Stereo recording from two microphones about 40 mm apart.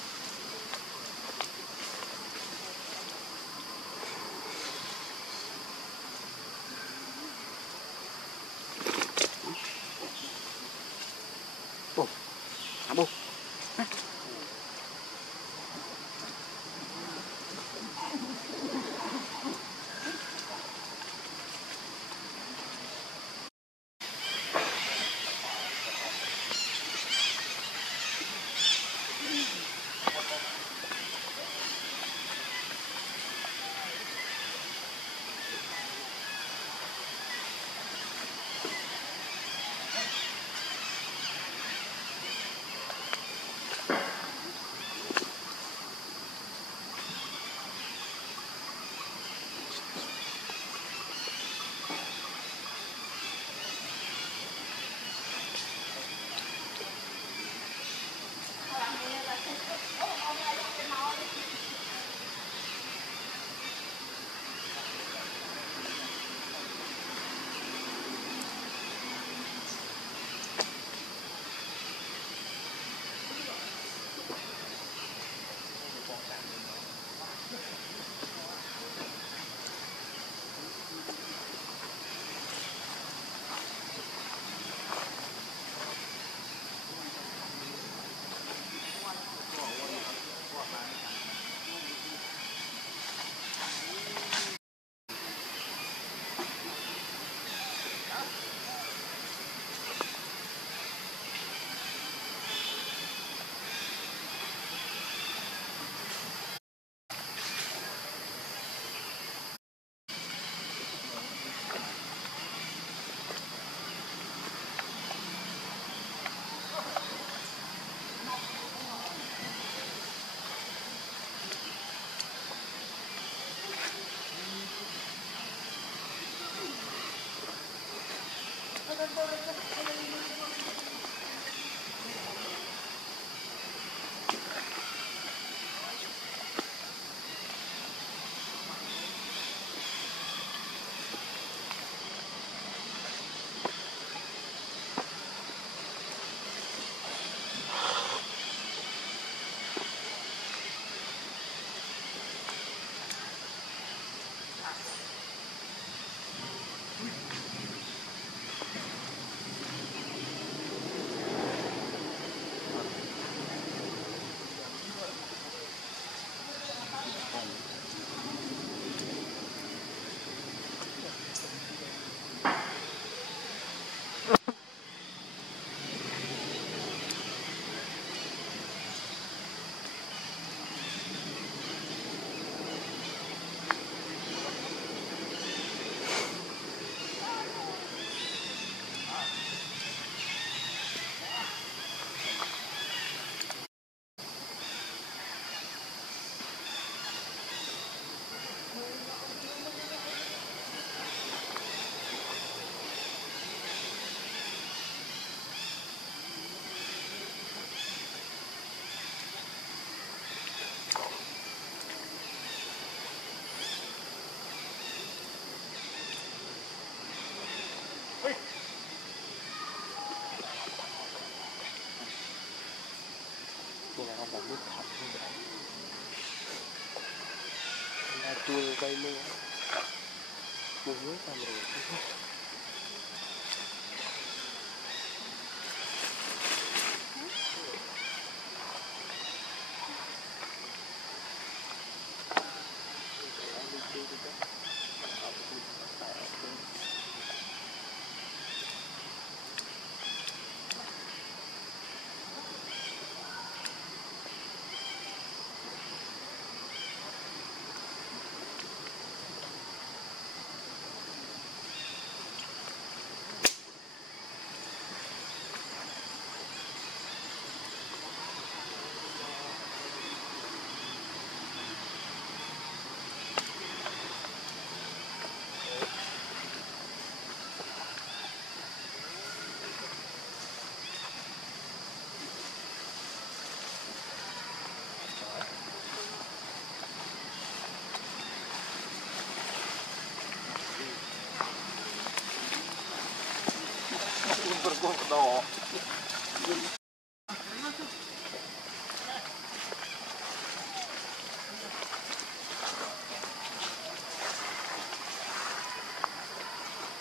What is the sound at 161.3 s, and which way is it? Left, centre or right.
Vehicle, centre.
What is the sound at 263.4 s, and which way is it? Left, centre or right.
Whip, left.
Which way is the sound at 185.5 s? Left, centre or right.
Centre.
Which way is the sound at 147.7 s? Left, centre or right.
Right.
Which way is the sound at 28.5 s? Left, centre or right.
Centre.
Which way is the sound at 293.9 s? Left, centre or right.
Centre.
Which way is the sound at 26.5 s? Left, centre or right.
Centre.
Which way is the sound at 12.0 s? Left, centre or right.
Left.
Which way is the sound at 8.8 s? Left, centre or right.
Right.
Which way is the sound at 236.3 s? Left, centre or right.
Left.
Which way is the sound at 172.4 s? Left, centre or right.
Centre.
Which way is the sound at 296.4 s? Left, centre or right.
Centre.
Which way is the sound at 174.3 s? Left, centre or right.
Left.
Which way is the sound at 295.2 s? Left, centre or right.
Centre.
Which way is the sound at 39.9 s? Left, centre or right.
Centre.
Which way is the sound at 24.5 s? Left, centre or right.
Centre.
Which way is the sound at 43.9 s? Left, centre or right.
Centre.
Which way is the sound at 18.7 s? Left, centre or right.
Centre.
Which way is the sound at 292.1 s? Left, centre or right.
Left.